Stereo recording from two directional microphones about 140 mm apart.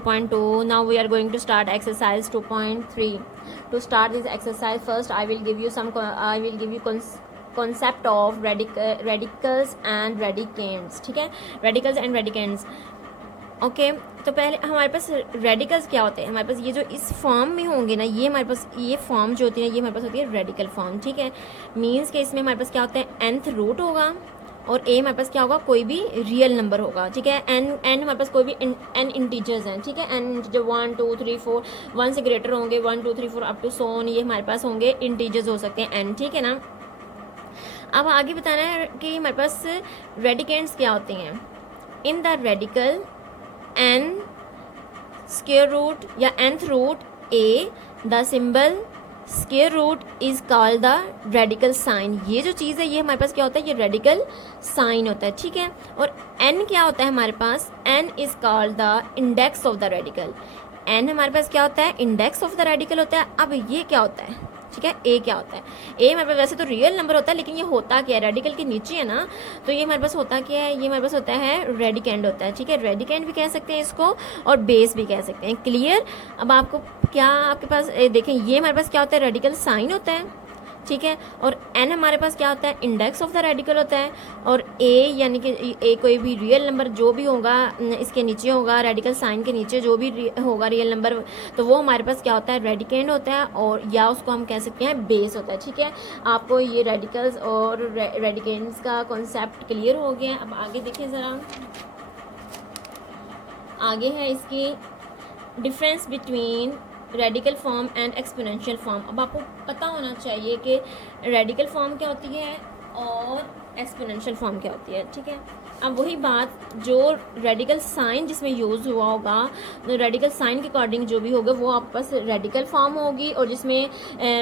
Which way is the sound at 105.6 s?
45° right (ahead or behind).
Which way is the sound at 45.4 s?
55° right (ahead or behind).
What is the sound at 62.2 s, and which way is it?
A woman's voice, 55° right (ahead or behind).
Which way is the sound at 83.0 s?
50° right (ahead or behind).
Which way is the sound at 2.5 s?
25° right (ahead or behind).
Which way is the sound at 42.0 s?
50° right (ahead or behind).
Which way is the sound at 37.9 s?
50° right (ahead or behind).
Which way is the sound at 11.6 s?
45° right (ahead or behind).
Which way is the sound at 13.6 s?
55° right (ahead or behind).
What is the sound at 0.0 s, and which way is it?
A woman's voice, 50° right (ahead or behind).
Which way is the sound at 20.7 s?
50° right (ahead or behind).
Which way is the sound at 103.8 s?
35° right (ahead or behind).